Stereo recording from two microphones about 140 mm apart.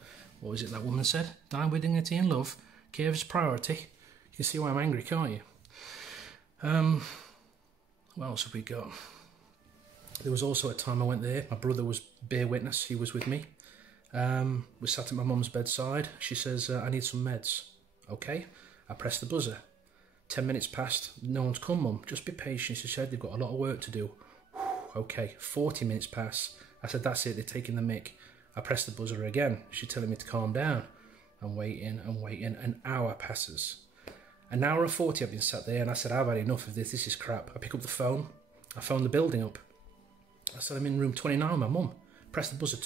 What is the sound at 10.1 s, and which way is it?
Speech, 20° right (ahead or behind).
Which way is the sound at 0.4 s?
5° right (ahead or behind).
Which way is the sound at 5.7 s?
Centre (ahead or behind).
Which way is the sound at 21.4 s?
10° right (ahead or behind).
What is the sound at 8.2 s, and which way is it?
Speech, 5° right (ahead or behind).